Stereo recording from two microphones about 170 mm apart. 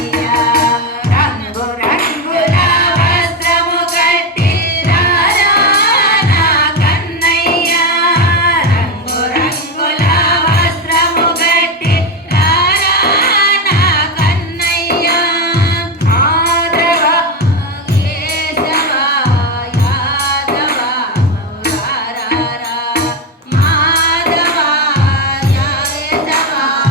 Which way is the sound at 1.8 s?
60° left (ahead or behind).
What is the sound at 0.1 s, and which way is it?
Music, 65° left (ahead or behind).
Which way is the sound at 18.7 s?
70° left (ahead or behind).